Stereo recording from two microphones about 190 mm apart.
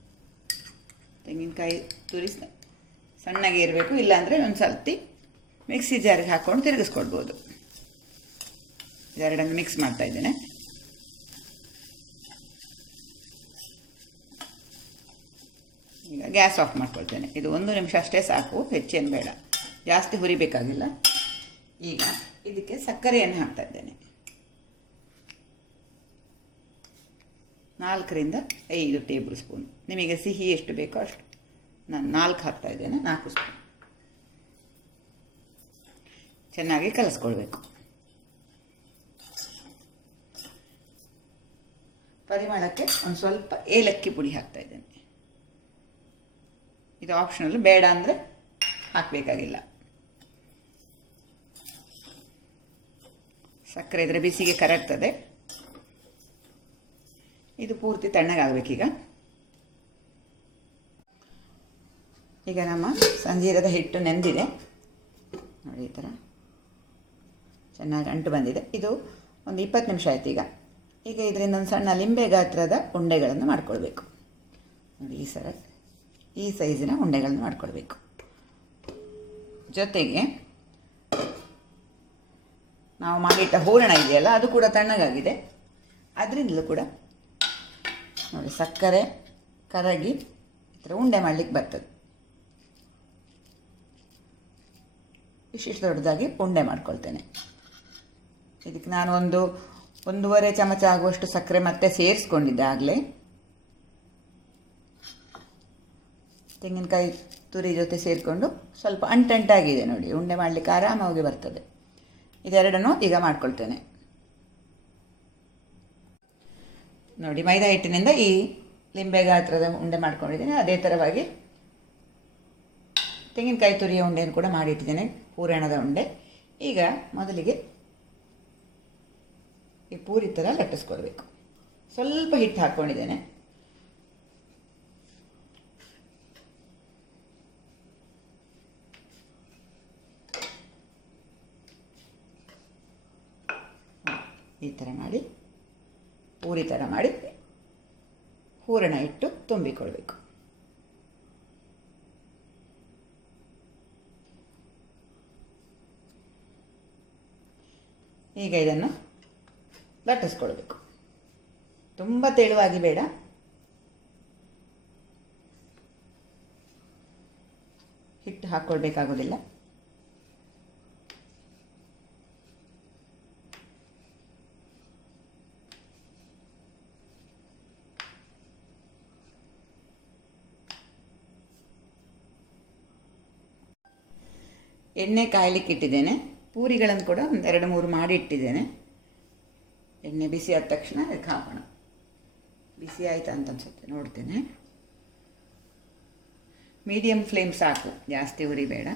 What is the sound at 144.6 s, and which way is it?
Speech, 40° right (ahead or behind).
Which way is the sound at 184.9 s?
60° right (ahead or behind).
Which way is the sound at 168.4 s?
35° right (ahead or behind).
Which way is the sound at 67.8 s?
25° right (ahead or behind).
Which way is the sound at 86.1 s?
40° right (ahead or behind).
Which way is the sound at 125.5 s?
40° right (ahead or behind).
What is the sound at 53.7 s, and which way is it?
A woman's voice, 45° right (ahead or behind).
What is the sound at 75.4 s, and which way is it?
A woman's voice, 20° right (ahead or behind).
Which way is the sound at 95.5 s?
25° right (ahead or behind).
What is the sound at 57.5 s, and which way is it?
A woman's voice, 55° right (ahead or behind).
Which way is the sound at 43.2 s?
60° right (ahead or behind).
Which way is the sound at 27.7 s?
45° right (ahead or behind).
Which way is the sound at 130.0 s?
40° right (ahead or behind).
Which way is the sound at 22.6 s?
55° right (ahead or behind).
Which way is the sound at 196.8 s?
60° right (ahead or behind).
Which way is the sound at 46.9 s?
50° right (ahead or behind).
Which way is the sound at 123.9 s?
40° right (ahead or behind).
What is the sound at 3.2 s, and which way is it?
A woman's voice, 50° right (ahead or behind).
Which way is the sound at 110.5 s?
20° right (ahead or behind).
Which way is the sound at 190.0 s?
55° right (ahead or behind).